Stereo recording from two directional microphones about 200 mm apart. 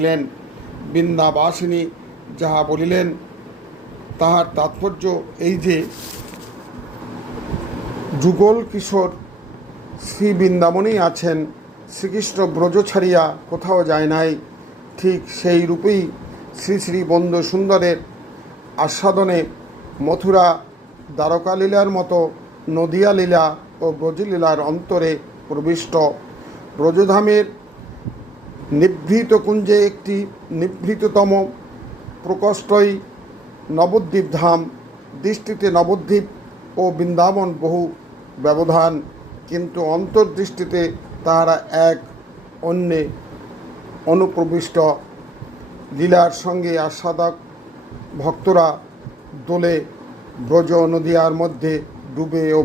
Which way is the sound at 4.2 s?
50° right (ahead or behind).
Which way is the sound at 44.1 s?
15° right (ahead or behind).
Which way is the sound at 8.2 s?
15° right (ahead or behind).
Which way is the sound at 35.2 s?
15° right (ahead or behind).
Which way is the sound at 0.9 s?
50° right (ahead or behind).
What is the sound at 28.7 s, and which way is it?
Speech, 15° right (ahead or behind).